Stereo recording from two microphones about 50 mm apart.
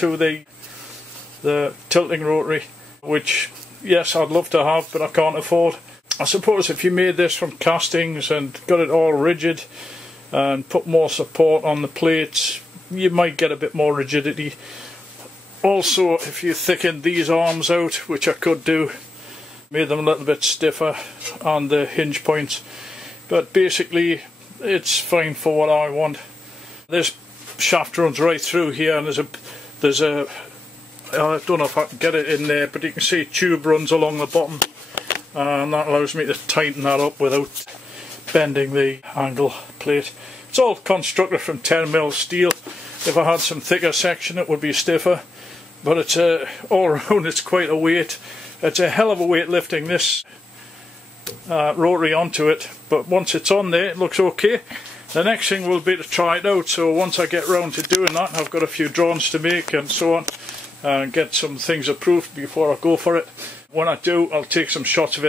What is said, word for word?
to the the tilting rotary, which yes, I'd love to have, but I can't afford. I suppose if you made this from castings and got it all rigid and put more support on the plates, you might get a bit more rigidity. Also, if you thicken these arms out, which I could do, made them a little bit stiffer on the hinge points, but basically it's fine for what I want. This shaft runs right through here, and there's a there's a I don't know if I can get it in there, but you can see a tube runs along the bottom, and that allows me to tighten that up without bending the angle plate. It's all constructed from ten mil steel. If I had some thicker section it would be stiffer, but it's uh, all around it's quite a weight. It's a hell of a weight lifting this uh, rotary onto it, but once it's on there it looks okay. The next thing will be to try it out, so once I get round to doing that, I've got a few drawings to make and so on, and get some things approved before I go for it. When I do, I'll take some shots of it.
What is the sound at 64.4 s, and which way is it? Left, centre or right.
Speech, right.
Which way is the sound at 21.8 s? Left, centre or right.
Centre.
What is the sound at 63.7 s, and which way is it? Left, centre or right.
Speech, right.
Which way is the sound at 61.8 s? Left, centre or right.
Centre.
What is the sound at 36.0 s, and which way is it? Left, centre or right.
Speech, centre.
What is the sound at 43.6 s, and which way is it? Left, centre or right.
Speech, centre.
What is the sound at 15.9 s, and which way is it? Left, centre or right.
Speech, centre.